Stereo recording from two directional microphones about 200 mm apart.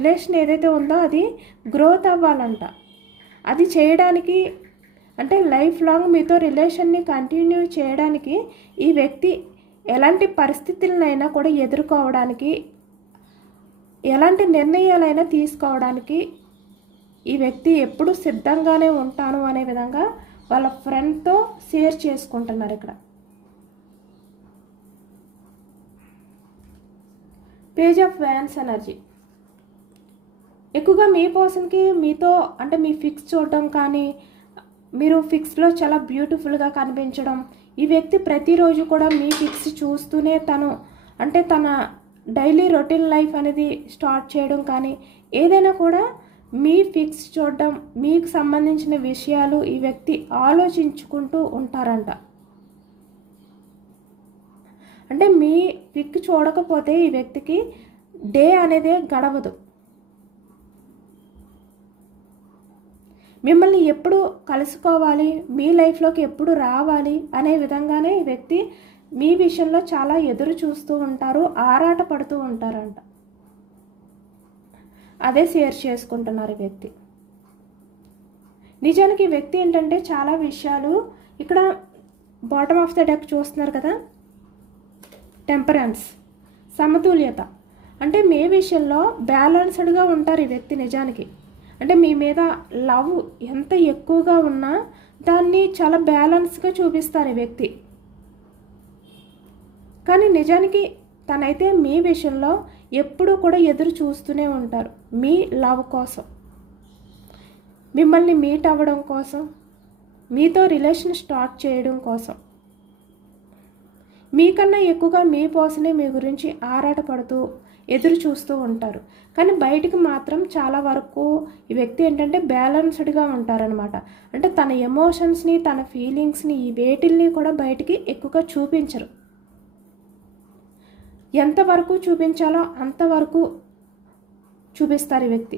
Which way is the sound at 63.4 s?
55° right (ahead or behind).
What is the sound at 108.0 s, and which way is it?
A woman's voice, 55° right (ahead or behind).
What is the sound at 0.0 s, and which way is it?
A woman's voice, 55° right (ahead or behind).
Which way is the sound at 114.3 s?
55° right (ahead or behind).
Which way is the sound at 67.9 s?
55° right (ahead or behind).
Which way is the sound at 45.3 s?
55° right (ahead or behind).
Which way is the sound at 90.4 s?
60° right (ahead or behind).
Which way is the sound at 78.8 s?
55° right (ahead or behind).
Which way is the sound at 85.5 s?
55° right (ahead or behind).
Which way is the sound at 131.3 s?
55° right (ahead or behind).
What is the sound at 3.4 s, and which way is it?
A woman's voice, 55° right (ahead or behind).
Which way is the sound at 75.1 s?
55° right (ahead or behind).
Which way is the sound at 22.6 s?
55° right (ahead or behind).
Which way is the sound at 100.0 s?
55° right (ahead or behind).